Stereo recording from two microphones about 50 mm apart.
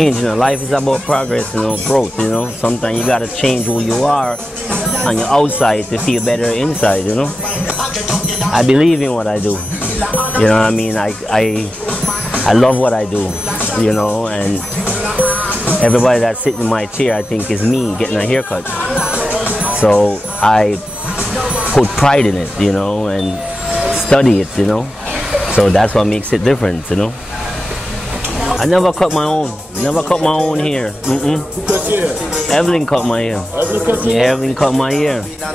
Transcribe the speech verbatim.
You know, life is about progress, you know, growth, you know. Sometimes you gotta change who you are on your outside to feel better inside, you know. I believe in what I do. You know what I mean? I I I love what I do, you know, and everybody that's sitting in my chair, I think, is me getting a haircut. So I put pride in it, you know, and study it, you know. So that's what makes it different, you know. I never cut my own. Never cut my own hair. Mm-mm. Who cut your hair? Evelyn cut my hair. Evelyn cut your hair? Yeah, Evelyn cut my hair.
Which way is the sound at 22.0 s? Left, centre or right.
Centre.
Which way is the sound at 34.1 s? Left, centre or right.
Centre.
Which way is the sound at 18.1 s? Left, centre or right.
Left.